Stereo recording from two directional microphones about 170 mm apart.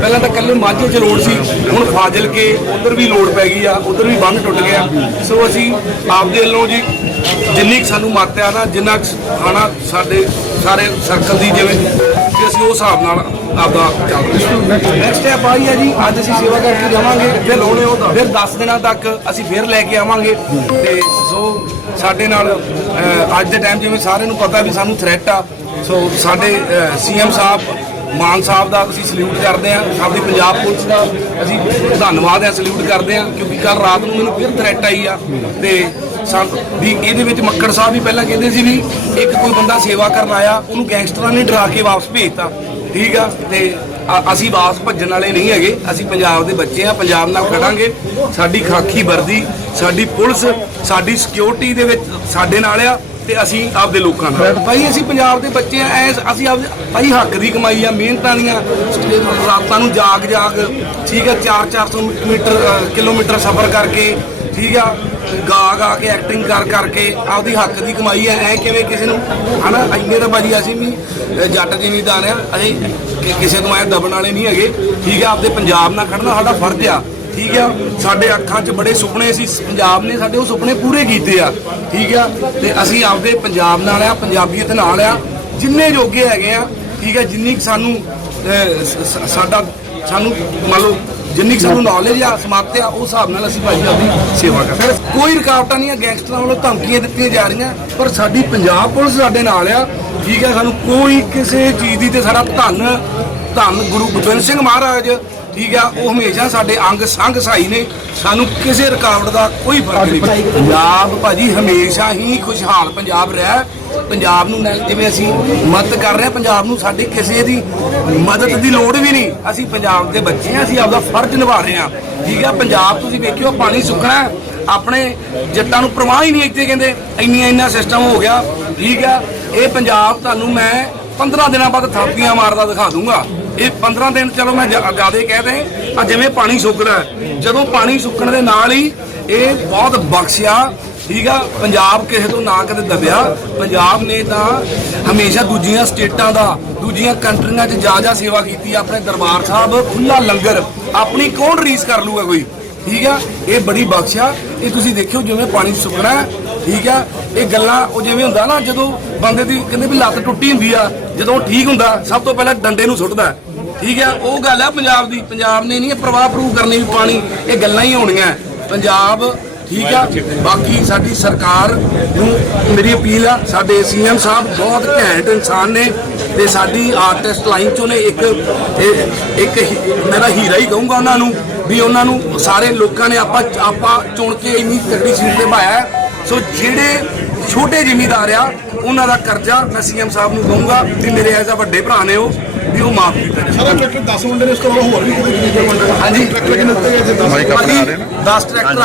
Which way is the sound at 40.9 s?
15° right (ahead or behind).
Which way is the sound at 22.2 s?
10° right (ahead or behind).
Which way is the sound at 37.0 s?
10° right (ahead or behind).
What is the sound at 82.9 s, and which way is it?
A man's voice, 15° right (ahead or behind).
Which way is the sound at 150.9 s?
10° right (ahead or behind).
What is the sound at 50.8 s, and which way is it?
A man's voice, 5° right (ahead or behind).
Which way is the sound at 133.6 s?
10° right (ahead or behind).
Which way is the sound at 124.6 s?
5° right (ahead or behind).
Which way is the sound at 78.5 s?
5° right (ahead or behind).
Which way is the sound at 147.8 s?
10° right (ahead or behind).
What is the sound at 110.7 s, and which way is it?
Speech, 15° right (ahead or behind).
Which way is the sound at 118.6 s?
15° right (ahead or behind).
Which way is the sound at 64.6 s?
15° right (ahead or behind).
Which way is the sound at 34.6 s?
5° right (ahead or behind).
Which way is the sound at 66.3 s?
10° right (ahead or behind).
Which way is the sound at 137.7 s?
5° right (ahead or behind).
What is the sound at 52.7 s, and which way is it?
A man's voice, 10° right (ahead or behind).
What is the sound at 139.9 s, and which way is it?
A man's voice, 15° right (ahead or behind).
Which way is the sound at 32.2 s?
10° right (ahead or behind).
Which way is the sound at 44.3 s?
10° right (ahead or behind).